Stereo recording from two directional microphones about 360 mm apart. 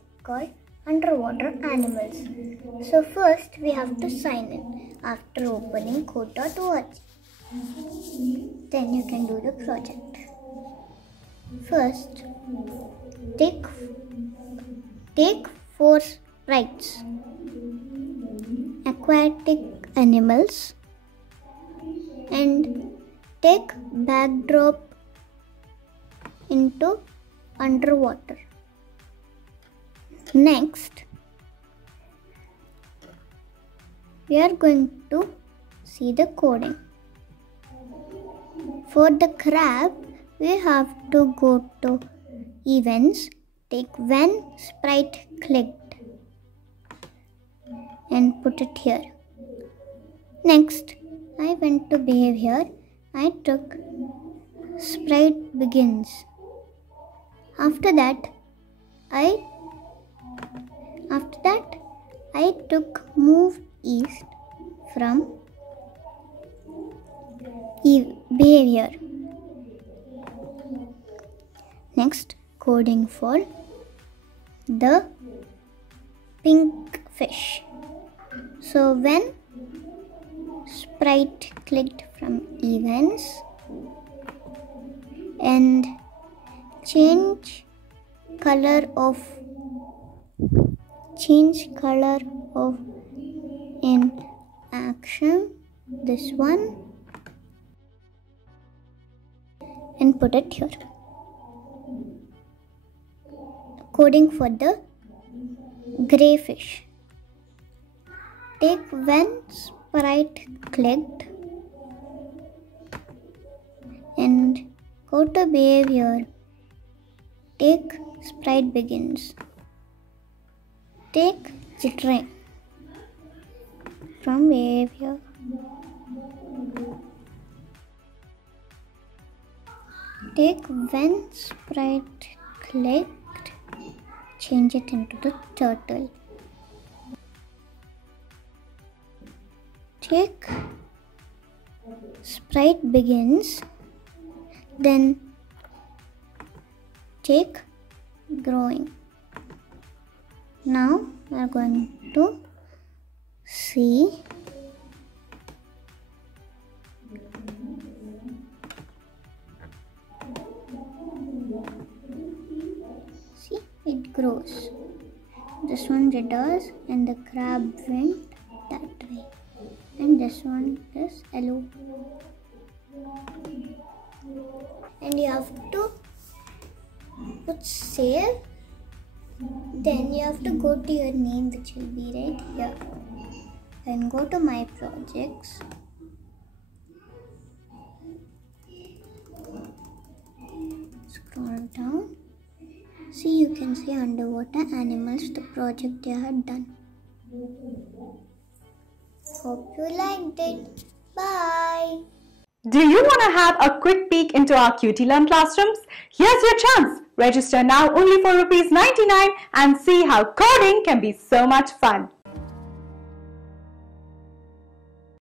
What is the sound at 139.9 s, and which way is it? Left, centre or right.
Music, right.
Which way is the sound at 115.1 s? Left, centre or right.
Right.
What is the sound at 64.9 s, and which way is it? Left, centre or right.
A child's voice, right.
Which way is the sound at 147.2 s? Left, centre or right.
Right.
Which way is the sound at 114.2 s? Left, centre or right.
Right.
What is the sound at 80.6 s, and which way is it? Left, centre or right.
A woman's voice, right.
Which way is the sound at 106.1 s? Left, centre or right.
Right.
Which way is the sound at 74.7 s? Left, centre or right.
Right.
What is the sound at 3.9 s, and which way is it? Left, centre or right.
A woman's voice, centre.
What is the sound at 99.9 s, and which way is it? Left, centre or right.
A woman's voice, centre.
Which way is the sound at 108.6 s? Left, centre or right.
Right.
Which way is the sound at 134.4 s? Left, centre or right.
Right.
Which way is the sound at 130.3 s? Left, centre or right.
Right.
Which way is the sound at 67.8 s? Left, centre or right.
Right.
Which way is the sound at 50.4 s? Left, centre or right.
Right.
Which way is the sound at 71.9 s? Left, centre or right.
Right.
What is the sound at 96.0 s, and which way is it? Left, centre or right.
A child's voice, right.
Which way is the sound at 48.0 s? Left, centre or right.
Right.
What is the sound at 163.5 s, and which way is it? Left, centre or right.
Music, right.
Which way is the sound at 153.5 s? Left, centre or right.
Right.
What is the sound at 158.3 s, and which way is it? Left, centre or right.
Music, centre.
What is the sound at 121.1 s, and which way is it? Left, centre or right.
A child's voice, right.